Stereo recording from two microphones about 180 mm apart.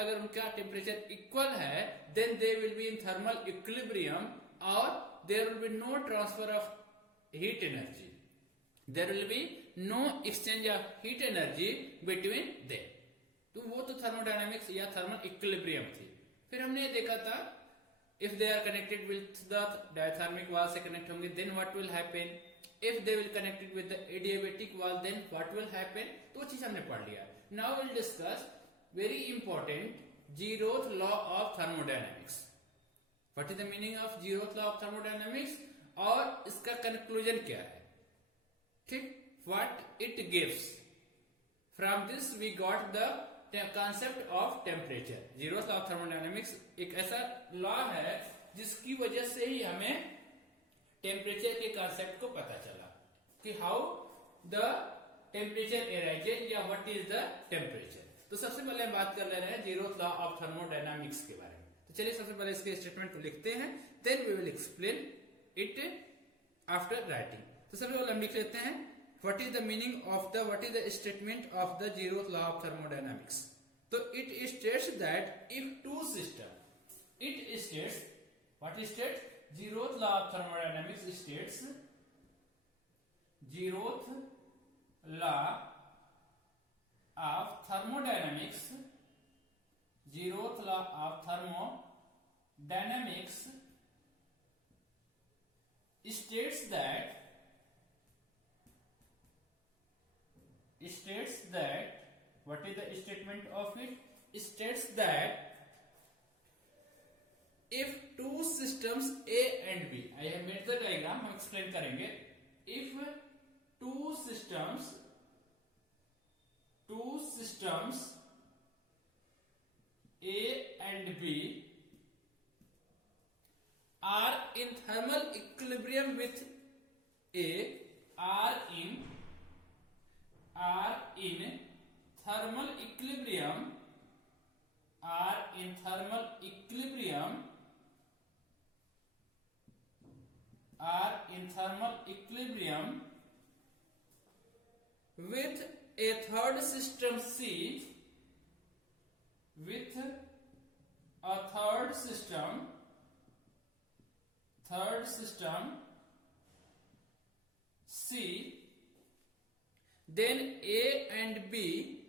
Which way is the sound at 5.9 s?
60° right (ahead or behind).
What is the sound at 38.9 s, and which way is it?
A man's voice, 60° right (ahead or behind).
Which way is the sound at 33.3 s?
60° right (ahead or behind).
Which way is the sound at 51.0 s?
35° right (ahead or behind).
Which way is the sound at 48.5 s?
50° right (ahead or behind).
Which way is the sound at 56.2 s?
65° right (ahead or behind).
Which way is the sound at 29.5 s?
60° right (ahead or behind).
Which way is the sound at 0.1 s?
65° right (ahead or behind).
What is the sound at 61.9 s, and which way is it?
A man's voice, 60° right (ahead or behind).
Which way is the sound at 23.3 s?
60° right (ahead or behind).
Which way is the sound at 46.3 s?
60° right (ahead or behind).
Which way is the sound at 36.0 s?
60° right (ahead or behind).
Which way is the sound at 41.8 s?
60° right (ahead or behind).